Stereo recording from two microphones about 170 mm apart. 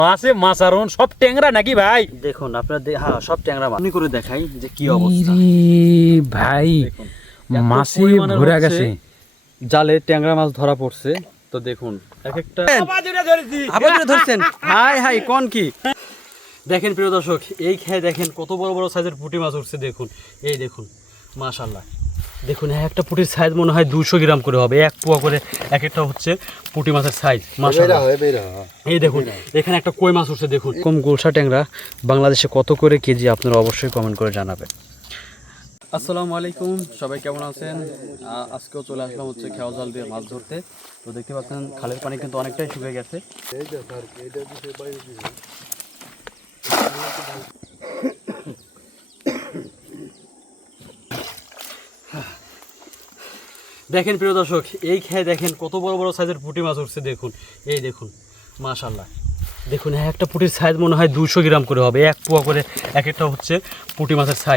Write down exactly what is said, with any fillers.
মাছে মাছারন সব ট্যাংরা নাকি ভাই? দেখুন আপনার হ্যাঁ সব ট্যাংরা মাছ। করে দেখাই যে কি অবস্থা ভাই, মাছে ভরে গেছে, জালে ট্যাংরা মাছ ধরা পড়ছে। তো দেখুন এক একটা আবার ধরছেন হাই হাই কোন কি দেখেন প্রিয় দর্শক, এই খেয়ে দেখেন কত বড় বড় সাইজের পুঁটি মাছ উঠছে। দেখুন এই দেখুন মাশাআল্লাহ, দেখুন একটা পুঁটির সাইজ মনে হয় দুশো গ্রাম করে হবে, এক পোয়া করে এক একটা হচ্ছে পুঁটি মাছের সাইজ মাশাআল্লাহ। এই দেখুন এখানে একটা কই মাছ উঠছে। দেখুন কম গোলসা ট্যাংরা বাংলাদেশে কত করে কেজি আপনারা অবশ্যই কমেন্ট করে জানাবেন। আসসালামু আলাইকুম, সবাই কেমন আছেন? আজকেও চলে আসলাম হচ্ছে খেওয়া জাল দিয়ে মাছ ধরতে। তো দেখতে পাচ্ছেন খালের পানি কিন্তু অনেকটাই শুকিয়ে গেছে। দেখেন প্রিয় দর্শক, এই খেয়ে দেখেন কত বড় বড় সাইজের পুঁটি মাছ উঠছে। দেখুন এই দেখুন মাশাআল্লাহ, দেখুন একটা পুঁটির সাইজ মনে হয় দুশো গ্রাম করে হবে, এক পোয়া করে এক একটা হচ্ছে পুঁটি মাছের সাইজ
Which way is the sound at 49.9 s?
25° right (ahead or behind).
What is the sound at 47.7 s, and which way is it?
Cough, 25° right (ahead or behind).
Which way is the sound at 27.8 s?
30° left (ahead or behind).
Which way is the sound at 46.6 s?
15° left (ahead or behind).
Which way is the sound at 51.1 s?
20° left (ahead or behind).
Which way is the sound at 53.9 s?
10° left (ahead or behind).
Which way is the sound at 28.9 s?
10° left (ahead or behind).